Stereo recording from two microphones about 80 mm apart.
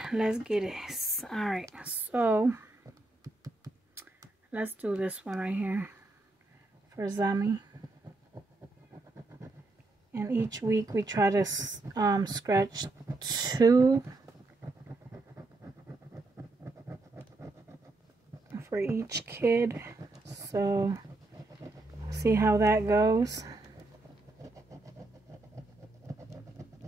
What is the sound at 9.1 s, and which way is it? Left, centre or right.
Vehicle, right.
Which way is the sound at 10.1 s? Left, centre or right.
Right.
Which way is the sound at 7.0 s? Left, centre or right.
Right.